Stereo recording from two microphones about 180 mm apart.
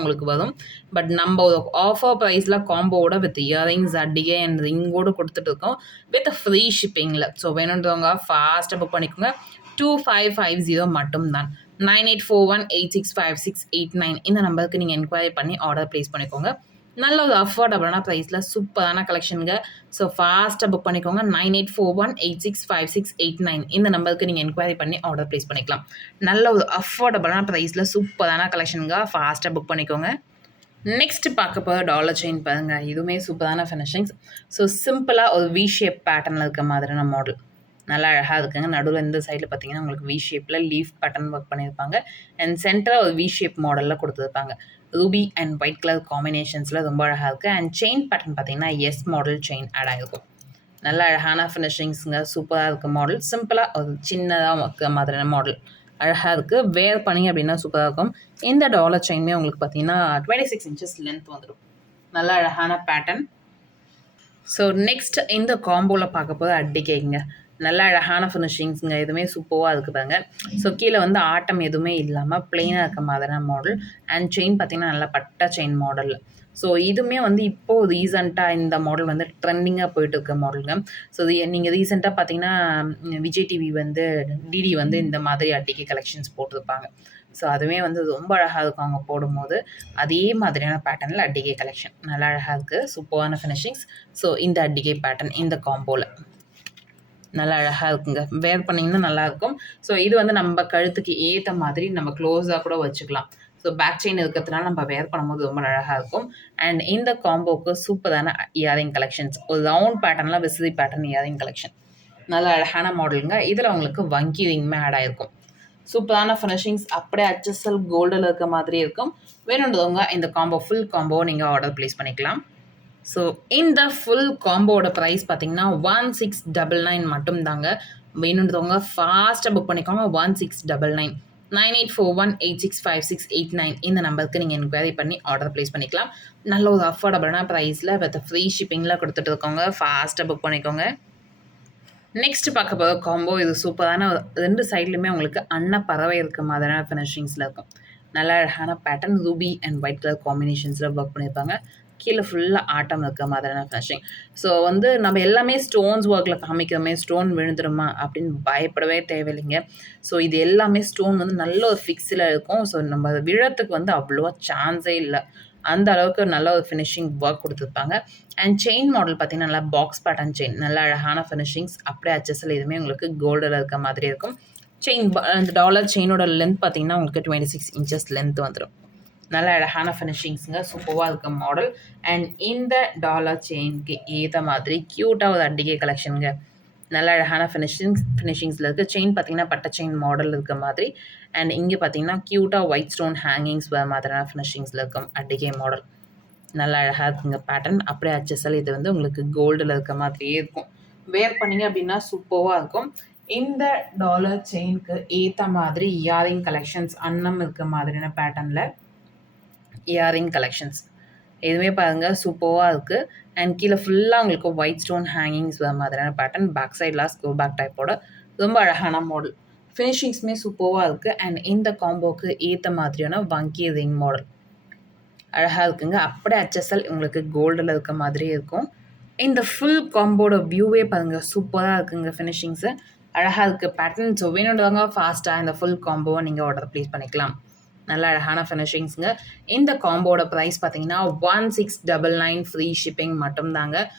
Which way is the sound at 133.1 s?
25° right (ahead or behind).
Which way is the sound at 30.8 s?
5° right (ahead or behind).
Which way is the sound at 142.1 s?
5° right (ahead or behind).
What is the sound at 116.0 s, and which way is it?
A woman's voice, 5° right (ahead or behind).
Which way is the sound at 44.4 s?
15° right (ahead or behind).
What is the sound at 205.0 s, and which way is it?
Speech, 25° right (ahead or behind).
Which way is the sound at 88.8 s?
15° right (ahead or behind).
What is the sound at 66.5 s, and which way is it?
A woman's voice, 15° right (ahead or behind).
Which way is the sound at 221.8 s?
25° right (ahead or behind).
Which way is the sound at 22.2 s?
25° right (ahead or behind).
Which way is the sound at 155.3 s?
15° right (ahead or behind).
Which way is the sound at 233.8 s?
20° right (ahead or behind).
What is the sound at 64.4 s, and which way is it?
Speech, 5° right (ahead or behind).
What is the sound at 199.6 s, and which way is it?
Speech, 20° right (ahead or behind).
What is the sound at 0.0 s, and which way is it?
Speech, 30° right (ahead or behind).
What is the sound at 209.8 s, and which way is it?
Speech, 10° right (ahead or behind).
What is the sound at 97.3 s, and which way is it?
Speech, 25° right (ahead or behind).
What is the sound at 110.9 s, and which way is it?
A woman's voice, 5° right (ahead or behind).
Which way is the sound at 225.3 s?
20° right (ahead or behind).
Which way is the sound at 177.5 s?
20° right (ahead or behind).